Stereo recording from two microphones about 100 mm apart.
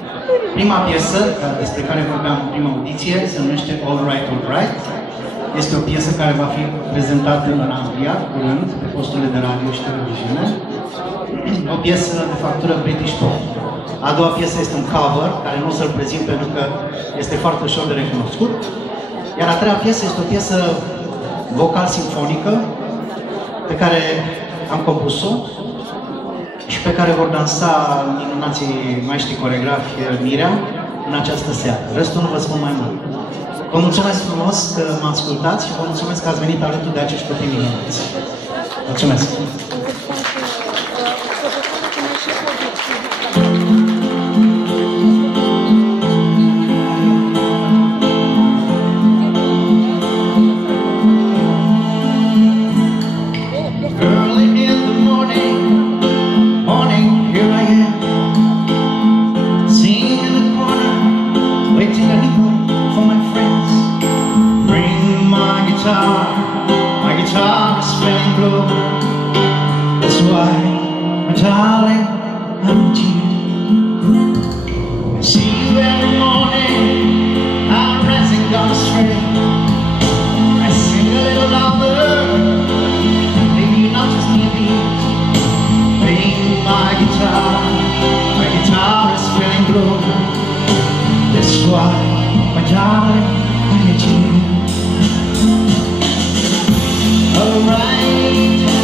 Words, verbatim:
Prima piesă despre care vorbeam în prima audiție se numește All Right, All Right. Este o piesă care va fi prezentată în Anglia, curând, pe posturile de radio și televiziune. O piesă de factură British Pop. A doua piesă este un cover, care nu o să-l prezint pentru că este foarte ușor de recunoscut. Iar a treia piesă este o piesă vocal-sinfonică pe care am compus-o și pe care vor dansa minunații maestri coreografi Mirea în această seară. Restul nu vă spun mai mult. Vă mulțumesc frumos că mă ascultați și vă mulțumesc că ați venit alături de acești copii minunați. Mulțumesc!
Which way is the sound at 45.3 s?
10° left (ahead or behind).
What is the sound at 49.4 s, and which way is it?
Music, 10° left (ahead or behind).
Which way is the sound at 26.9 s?
20° left (ahead or behind).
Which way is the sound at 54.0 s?
15° left (ahead or behind).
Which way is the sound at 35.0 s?
20° left (ahead or behind).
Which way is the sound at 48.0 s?
15° left (ahead or behind).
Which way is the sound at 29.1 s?
15° left (ahead or behind).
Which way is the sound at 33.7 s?
25° left (ahead or behind).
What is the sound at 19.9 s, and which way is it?
A man's voice, 25° left (ahead or behind).